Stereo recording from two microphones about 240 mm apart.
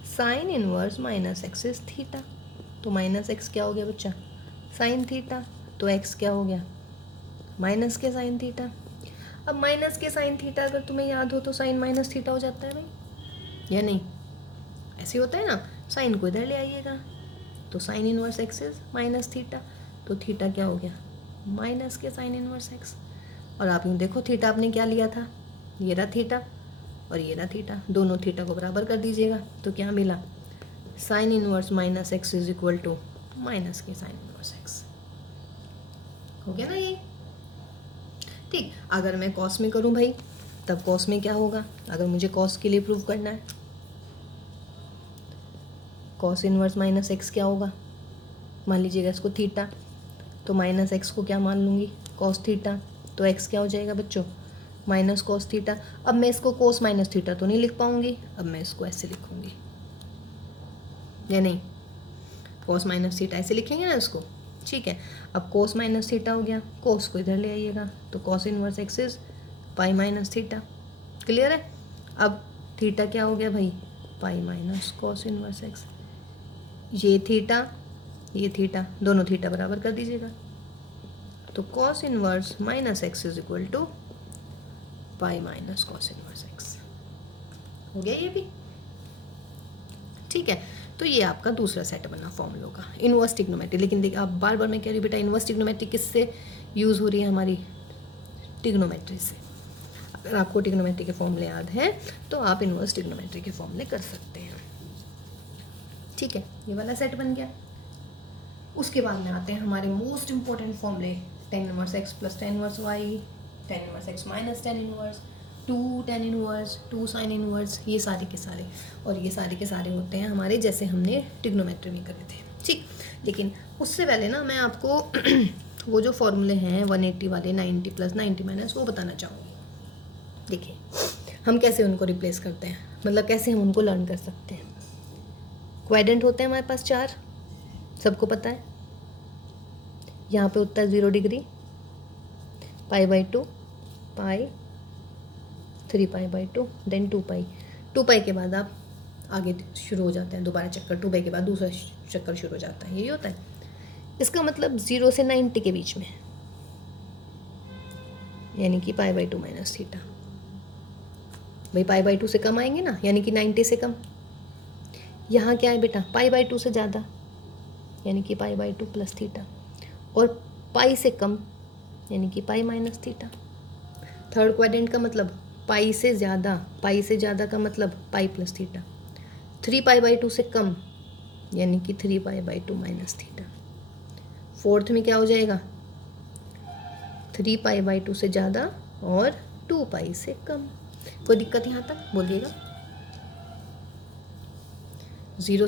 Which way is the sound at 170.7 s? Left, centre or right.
Left.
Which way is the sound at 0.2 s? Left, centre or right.
Left.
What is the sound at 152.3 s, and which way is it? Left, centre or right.
Speech, left.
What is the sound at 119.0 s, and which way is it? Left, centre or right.
A woman's voice, left.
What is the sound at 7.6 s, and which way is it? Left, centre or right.
A woman's voice, left.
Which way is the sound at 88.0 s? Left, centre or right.
Left.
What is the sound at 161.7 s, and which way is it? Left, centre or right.
A woman's voice, left.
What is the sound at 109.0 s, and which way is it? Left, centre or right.
A woman's voice, left.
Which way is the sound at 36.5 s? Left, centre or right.
Left.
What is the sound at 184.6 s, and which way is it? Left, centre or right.
A woman's voice, left.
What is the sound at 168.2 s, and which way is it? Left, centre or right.
A woman's voice, left.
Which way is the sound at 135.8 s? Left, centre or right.
Left.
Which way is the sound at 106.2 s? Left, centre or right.
Left.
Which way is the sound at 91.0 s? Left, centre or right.
Left.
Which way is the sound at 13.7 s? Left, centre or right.
Left.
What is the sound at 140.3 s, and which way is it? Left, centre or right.
A woman's voice, left.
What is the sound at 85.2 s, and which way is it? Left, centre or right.
Speech, left.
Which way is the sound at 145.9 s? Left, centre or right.
Left.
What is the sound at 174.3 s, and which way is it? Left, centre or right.
A woman's voice, left.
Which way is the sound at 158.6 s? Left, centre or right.
Left.